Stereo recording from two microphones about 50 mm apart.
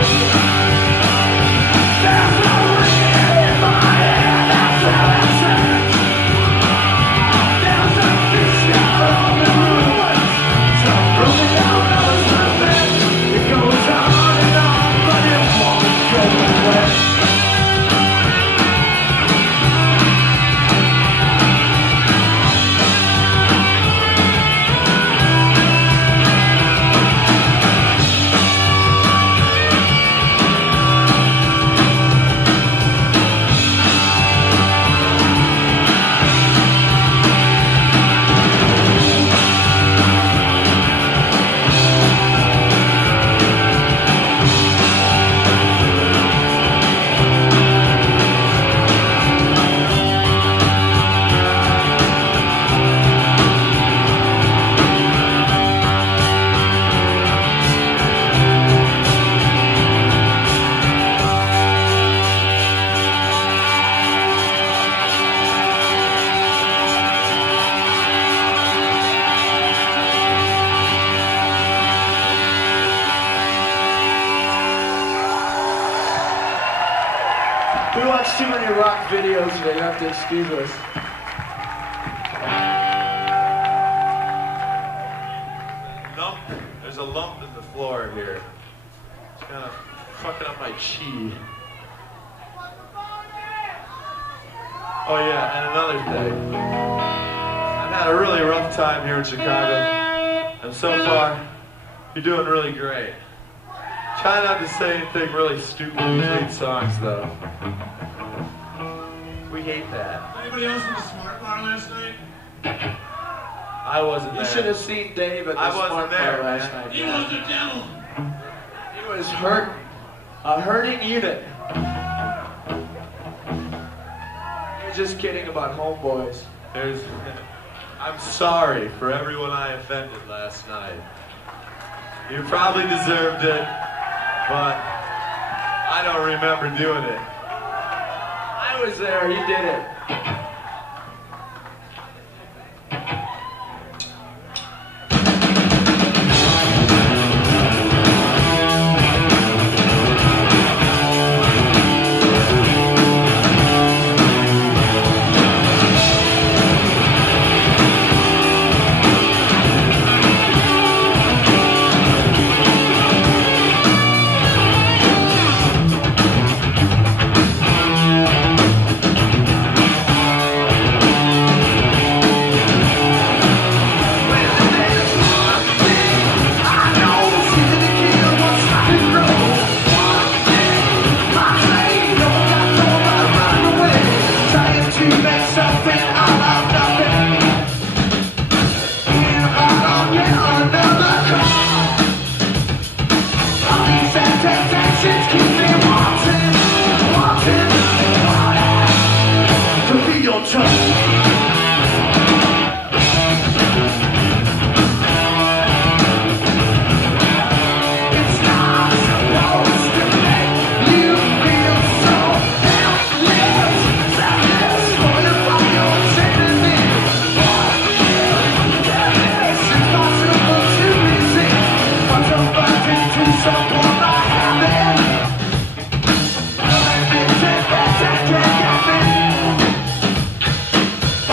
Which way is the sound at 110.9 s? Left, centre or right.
Left.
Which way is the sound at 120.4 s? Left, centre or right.
Left.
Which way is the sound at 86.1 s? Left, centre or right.
Left.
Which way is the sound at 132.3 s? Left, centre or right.
Left.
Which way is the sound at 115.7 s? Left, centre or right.
Left.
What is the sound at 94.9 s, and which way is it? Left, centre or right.
A man's voice, left.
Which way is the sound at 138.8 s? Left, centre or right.
Left.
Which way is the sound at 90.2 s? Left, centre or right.
Left.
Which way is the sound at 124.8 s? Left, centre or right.
Left.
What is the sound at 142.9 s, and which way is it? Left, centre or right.
Music, left.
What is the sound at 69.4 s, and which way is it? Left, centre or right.
Music, left.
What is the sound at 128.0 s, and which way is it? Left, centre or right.
A man's voice, left.